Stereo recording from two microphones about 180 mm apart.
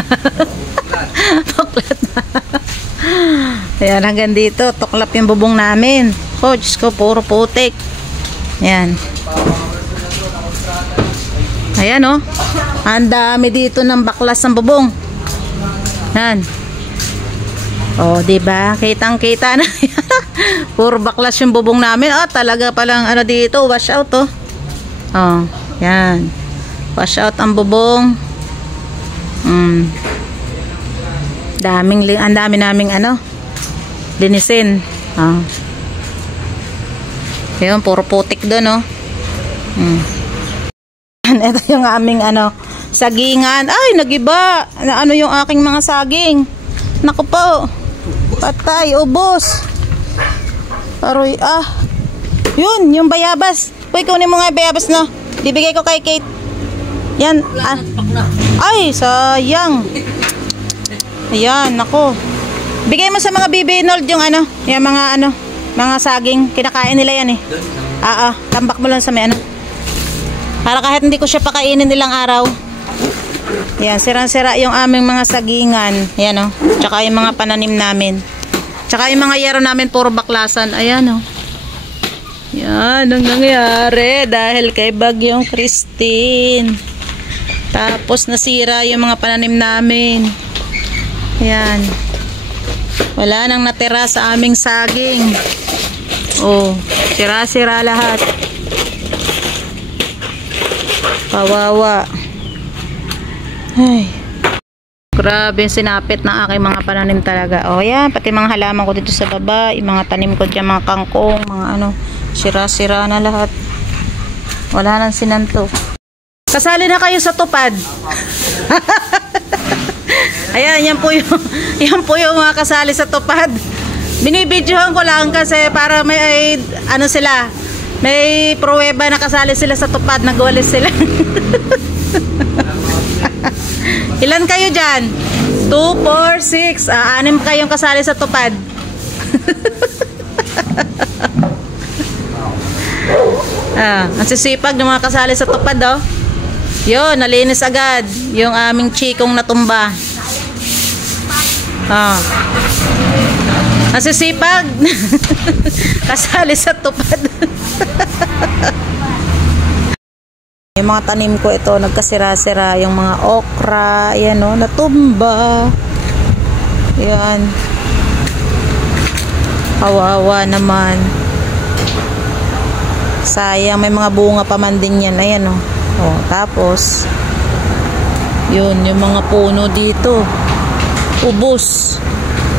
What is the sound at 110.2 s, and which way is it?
Speech, 5° right (ahead or behind).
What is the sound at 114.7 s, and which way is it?
Speech, 15° right (ahead or behind).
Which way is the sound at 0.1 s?
5° right (ahead or behind).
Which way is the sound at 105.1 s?
5° right (ahead or behind).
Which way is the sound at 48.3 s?
15° left (ahead or behind).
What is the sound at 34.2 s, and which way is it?
A woman's voice, 10° left (ahead or behind).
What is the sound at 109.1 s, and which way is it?
Speech, 30° right (ahead or behind).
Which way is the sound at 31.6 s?
10° left (ahead or behind).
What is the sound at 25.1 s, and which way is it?
Speech, 5° right (ahead or behind).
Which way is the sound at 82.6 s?
10° right (ahead or behind).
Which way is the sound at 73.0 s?
20° left (ahead or behind).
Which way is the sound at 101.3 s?
20° right (ahead or behind).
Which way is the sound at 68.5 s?
10° left (ahead or behind).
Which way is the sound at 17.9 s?
Centre (ahead or behind).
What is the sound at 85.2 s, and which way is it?
Speech, 30° right (ahead or behind).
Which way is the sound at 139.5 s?
10° left (ahead or behind).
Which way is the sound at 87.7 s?
25° right (ahead or behind).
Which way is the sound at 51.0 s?
20° left (ahead or behind).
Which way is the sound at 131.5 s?
5° left (ahead or behind).